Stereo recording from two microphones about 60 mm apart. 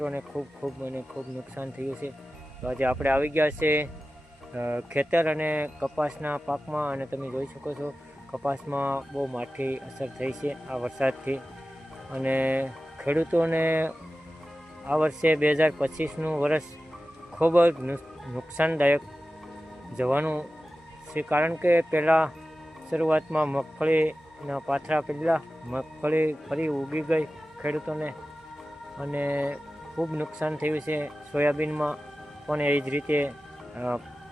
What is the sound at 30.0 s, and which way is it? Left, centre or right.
Speech, centre.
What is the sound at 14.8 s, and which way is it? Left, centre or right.
Speech, right.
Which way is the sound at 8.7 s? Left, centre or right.
Right.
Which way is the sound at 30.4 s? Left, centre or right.
Right.